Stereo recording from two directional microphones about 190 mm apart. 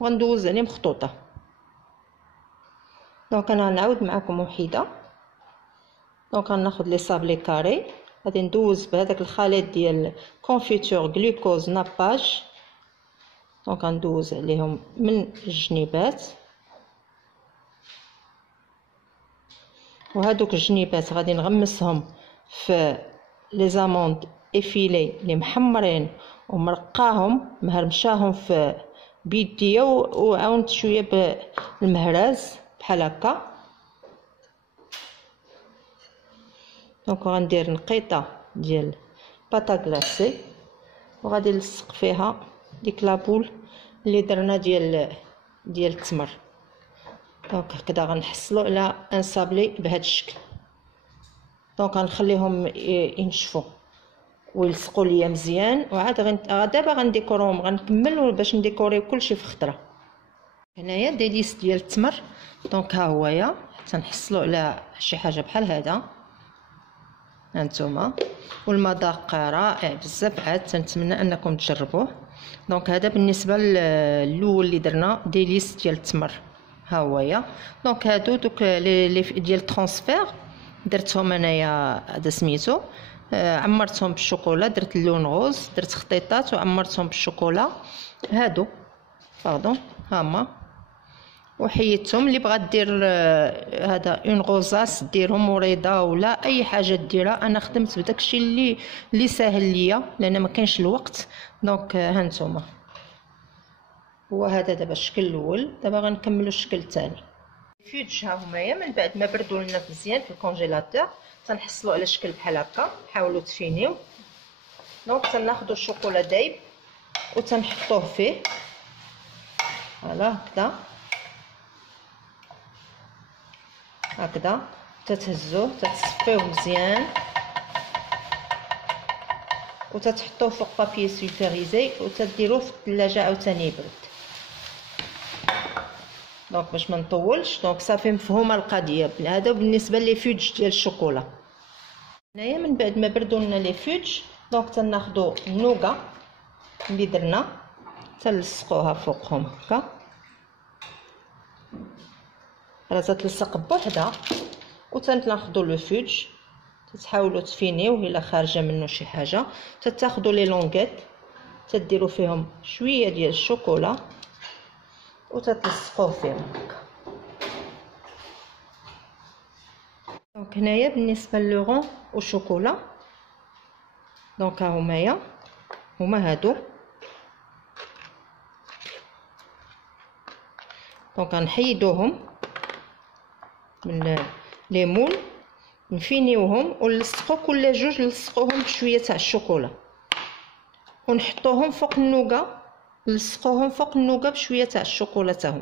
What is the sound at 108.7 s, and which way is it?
Speech, 50° right (ahead or behind).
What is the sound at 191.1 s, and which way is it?
Speech, 50° right (ahead or behind).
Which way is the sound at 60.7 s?
40° right (ahead or behind).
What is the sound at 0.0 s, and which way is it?
A woman's voice, 30° right (ahead or behind).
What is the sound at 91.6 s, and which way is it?
A man's voice, 45° right (ahead or behind).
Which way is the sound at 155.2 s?
30° right (ahead or behind).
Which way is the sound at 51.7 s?
35° right (ahead or behind).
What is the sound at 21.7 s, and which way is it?
A woman's voice, 20° right (ahead or behind).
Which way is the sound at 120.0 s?
35° right (ahead or behind).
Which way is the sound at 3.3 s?
35° right (ahead or behind).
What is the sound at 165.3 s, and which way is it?
Speech, 20° right (ahead or behind).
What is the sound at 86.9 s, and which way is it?
A man's voice, 55° right (ahead or behind).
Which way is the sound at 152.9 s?
35° right (ahead or behind).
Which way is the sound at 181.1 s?
50° right (ahead or behind).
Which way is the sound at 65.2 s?
40° right (ahead or behind).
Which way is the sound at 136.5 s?
35° right (ahead or behind).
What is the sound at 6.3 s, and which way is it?
A woman's voice, 25° right (ahead or behind).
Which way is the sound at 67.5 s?
45° right (ahead or behind).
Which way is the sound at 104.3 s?
45° right (ahead or behind).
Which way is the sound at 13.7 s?
20° right (ahead or behind).